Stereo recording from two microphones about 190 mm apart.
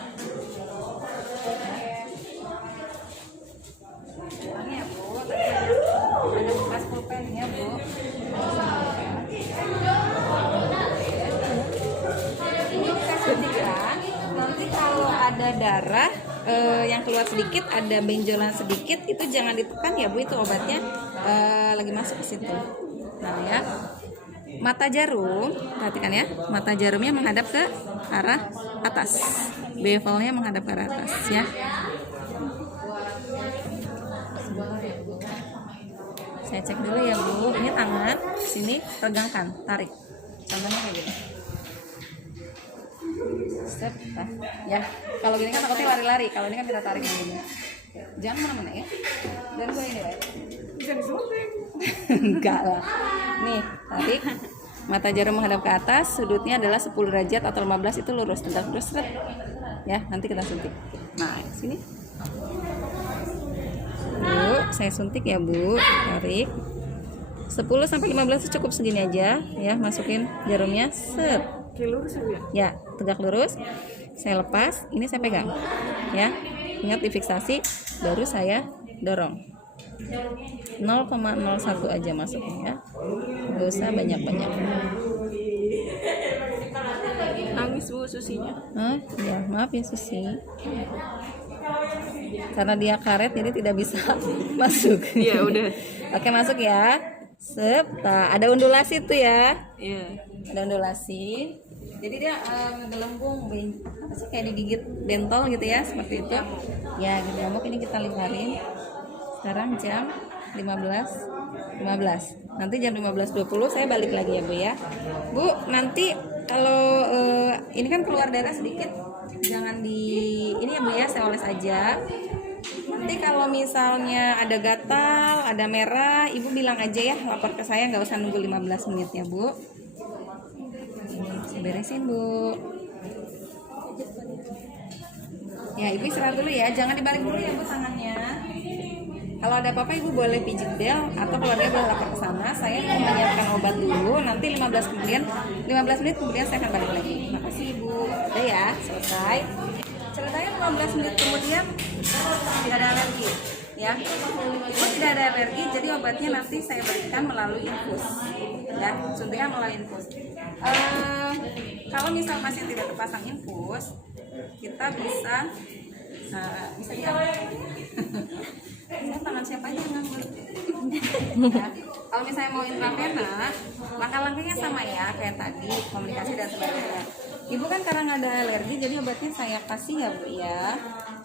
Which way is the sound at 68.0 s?
45° left (ahead or behind).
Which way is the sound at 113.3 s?
35° left (ahead or behind).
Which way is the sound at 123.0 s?
50° left (ahead or behind).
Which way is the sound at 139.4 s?
45° left (ahead or behind).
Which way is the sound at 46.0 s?
50° left (ahead or behind).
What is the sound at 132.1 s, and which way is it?
A woman's voice, 50° left (ahead or behind).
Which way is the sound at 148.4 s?
35° left (ahead or behind).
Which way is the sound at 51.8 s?
40° left (ahead or behind).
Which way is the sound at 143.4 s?
40° left (ahead or behind).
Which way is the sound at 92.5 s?
40° left (ahead or behind).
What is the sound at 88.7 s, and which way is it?
A woman's voice, 40° left (ahead or behind).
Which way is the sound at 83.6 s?
40° left (ahead or behind).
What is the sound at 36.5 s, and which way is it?
A woman's voice, 70° left (ahead or behind).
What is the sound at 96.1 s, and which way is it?
A woman's voice, 40° left (ahead or behind).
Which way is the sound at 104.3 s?
55° left (ahead or behind).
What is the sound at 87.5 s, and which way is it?
Speech, 10° left (ahead or behind).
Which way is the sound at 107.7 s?
35° left (ahead or behind).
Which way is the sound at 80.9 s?
45° left (ahead or behind).